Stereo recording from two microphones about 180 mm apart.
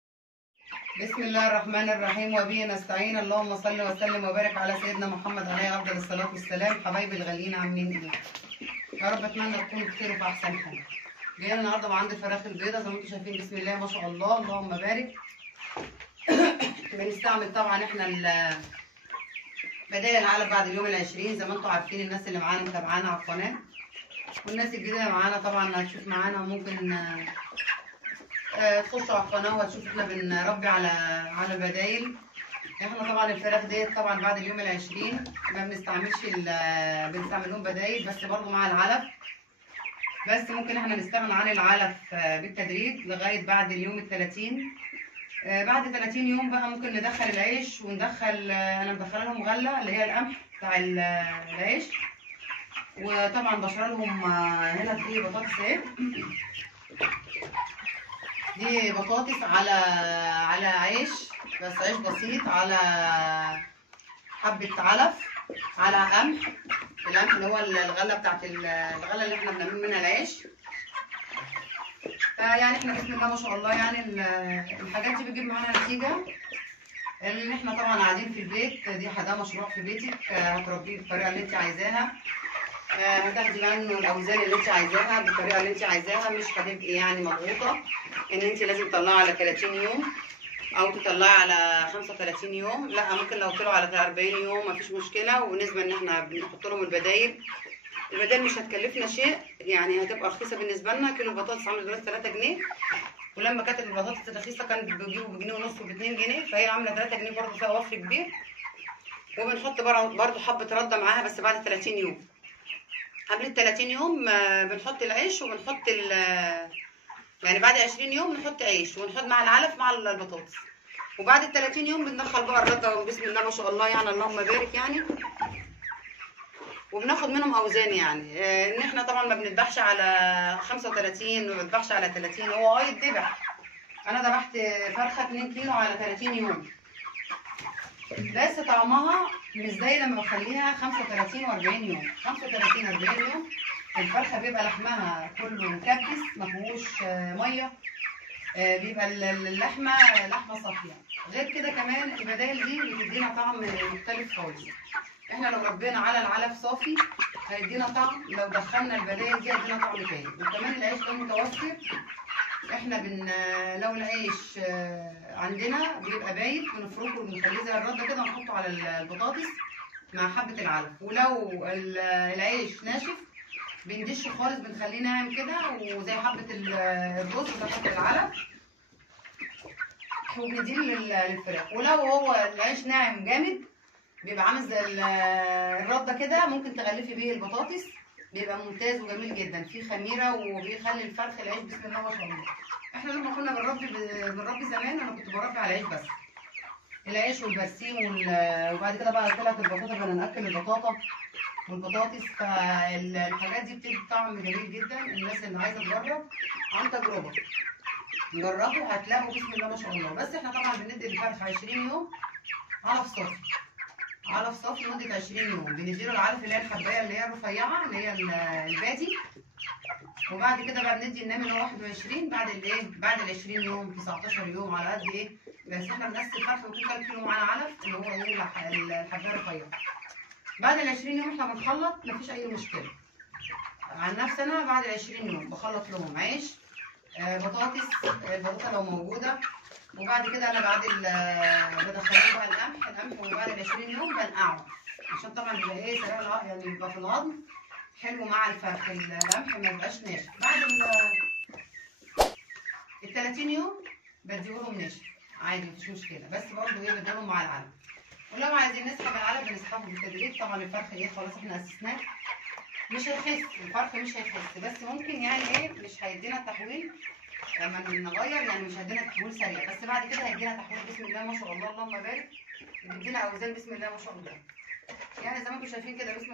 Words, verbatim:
بسم الله الرحمن الرحيم وبه نستعين. اللهم صل وسلم وبارك على سيدنا محمد عليه افضل الصلاه والسلام. حبايبي الغاليين عاملين ايه؟ يا رب اتمنى تكونوا بخير وفي احسن حال. جايه النهارده وعندي الفراخ البيضاء زي ما انتم شايفين، بسم الله ما شاء الله اللهم بارك. بنستعمل طبعا احنا بدائل العلف بعد اليوم العشرين زي ما انتم عارفين، الناس اللي معانا متابعانا على القناه، والناس الجديده معانا طبعا هتشوف معانا، ممكن تخشوا على القناه وهتشوفوا احنا بنربي على على البدايل. احنا طبعا الفراخ ديت طبعا بعد اليوم العشرين ما بنستعملش بنستعمل لهم بدايل بس برضو مع العلف، بس ممكن احنا نستغنى عن العلف بالتدريج لغايه بعد اليوم الثلاثين. بعد ثلاثين يوم بقى ممكن ندخل العيش وندخل، انا مدخله لهم غله اللي هي القمح بتاع العيش، وطبعا بشر لهم هنا في بطاطس اهي، دي بطاطس على على عيش، بس عيش بسيط على حبه علف على قمح، القمح اللي هو الغله بتاعت الغله اللي احنا بنعمل منها العيش. فيعني احنا بسم الله ما شاء الله يعني الحاجات دي بتجيب معانا نتيجه، ان احنا طبعا قاعدين في البيت، دي ده مشروع في بيتك هتربيه بالطريقه اللي انت عايزاها، هتاخدي منه الاوزان اللي انت عايزاها بالطريقه اللي انت عايزاها، مش هتبقي يعني مضغوطه ان انت لازم تطلعي على ثلاثين يوم او تطلعي على خمسة وثلاثين يوم، لا ممكن لو طلعوا على أربعين يوم مفيش مشكله. وبالنسبه ان احنا بنحط لهم البدايل، البدايل مش هتكلفنا شيء، يعني هتبقى رخيصه بالنسبه لنا. كيلو البطاطس عامله دلوقتي ثلاثة جنيه، ولما كانت البطاطس رخيصه كانت بتجيبوا بجنيه ونص وب اتنين جنيه، فهي عامله ثلاثة جنيه برضه، فيها وفر كبير. وبنحط برضه حبه رده معاها بس بعد ثلاثين يوم. قبل ال ثلاثين يوم بنحط العيش وبنحط يعني بعد عشرين يوم نحط عيش ونحط مع العلف مع البطاطس، وبعد ال ثلاثين يوم بندخل بقى الرده بسم الله ما شاء الله يعني اللهم بارك يعني، وبناخد منهم اوزان. يعني ان احنا طبعا ما بنذبحش على خمسة وثلاثين وما بنذبحش على ثلاثين، هو اه يتذبح. انا ذبحت فرخه اتنين كيلو على ثلاثين يوم، بس طعمها مش زي لما بخليها خمسة وثلاثين وأربعين يوم. خمسة وثلاثين أربعين يوم الفرخه بيبقى لحمها كله مكبس ما فيهوش ميه، بيبقى اللحمه لحمه صافيه. غير كده كمان البدايل دي بتدينا طعم مختلف خالص. احنا لو ربينا على العلف صافي هيدينا طعم، لو دخلنا البدايل دي هيدينا طعم تاني. وكمان العيش ده متوفر، احنا بن لو العيش عندنا بيبقى بايت بنفركه وبنخليه زي الرده كده ونحطه على البطاطس مع حبه العلف، ولو العيش ناشف بندشه خالص بنخليه ناعم كده وزي حبه الرز وزي حبه العلف وبنديه للفراخ. ولو هو العيش ناعم جامد بيبقى عامل زي الرده كده، ممكن تغلفي بيه البطاطس، بيبقى ممتاز وجميل جدا، فيه خميره وبيخلي الفرخ العيش بسم الله ما شاء الله. احنا لما كنا بنربي بنربي زمان انا كنت بربي على العيش بس، العيش والبرسيم وبعد كده بقى طلعت البطاطا بقى ناكل البطاطا والبطاطس، فالحاجات دي بتدي طعم جميل جدا. الناس اللي عايزه تجرب عن تجربه جربوا هتلاقوا بسم الله ما شاء الله. بس احنا طبعا بندي الفرخ عشرين يوم علف صافي، علف صافي لمده عشرين يوم، بنديله العلف اللي هي الحبايه اللي هي الرفيعه اللي هي البادي، وبعد كده بقى بندي النمل اللي هو واحد وعشرين بعد الايه بعد ال عشرين يوم تسعتاشر يوم على قد ايه، بس احنا بنقسم الفرخ وكل ثلاث كيلو معانا علف اللي هو الحبايه الرفيعه. بعد ال عشرين يوم احنا بنخلط مفيش اي مشكله. عن نفسي انا بعد ال عشرين يوم بخلط لهم عيش آه بطاطس، البطاطا لو موجوده، وبعد كده انا بعد بدخلهم بقى القمح القمح وبعد ال عشرين يوم بنقعه عشان طبعا بيبقى ايه سريع يعني بيبقى في الهضم حلو مع الفرخ، القمح ما يبقاش ناشف. بعد ال ثلاثين يوم بديهولهم ناشف عادي مفيش مشكله، بس برضه ايه بديهولهم مع العلف. ولو عايزين نسحب العلف بنسحبه بالتدريج. طبعا الفرخ ايه خلاص احنا اسسناه مش هيخس، الفرخ مش هيخس، بس ممكن يعني ايه مش هيدينا التحويل لما نغير، يعني مش هيدينا تحويل سريع، بس بعد كده هيدينا تحويل بسم الله ما شاء الله اللهم بارك، بيدينا اوزان بسم الله ما شاء الله. يعني زي ما انتم شايفين كده بسم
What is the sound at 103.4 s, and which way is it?
Speech, 35° left (ahead or behind).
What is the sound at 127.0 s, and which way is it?
A woman's voice, 35° left (ahead or behind).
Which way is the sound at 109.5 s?
40° left (ahead or behind).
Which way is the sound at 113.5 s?
35° left (ahead or behind).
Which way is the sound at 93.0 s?
35° left (ahead or behind).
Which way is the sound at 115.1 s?
40° left (ahead or behind).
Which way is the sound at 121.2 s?
25° left (ahead or behind).